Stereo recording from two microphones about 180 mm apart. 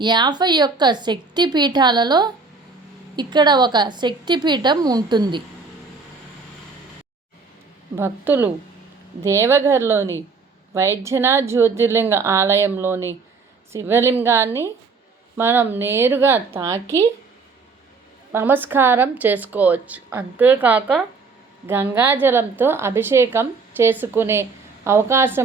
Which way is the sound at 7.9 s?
10° right (ahead or behind).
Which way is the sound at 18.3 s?
10° right (ahead or behind).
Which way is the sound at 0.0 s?
25° right (ahead or behind).